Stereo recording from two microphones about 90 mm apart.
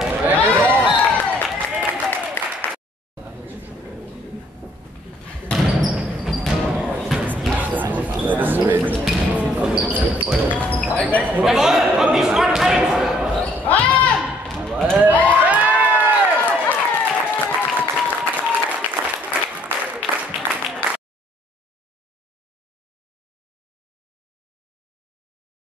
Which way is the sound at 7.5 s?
20° right (ahead or behind).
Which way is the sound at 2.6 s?
20° left (ahead or behind).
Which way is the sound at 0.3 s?
20° right (ahead or behind).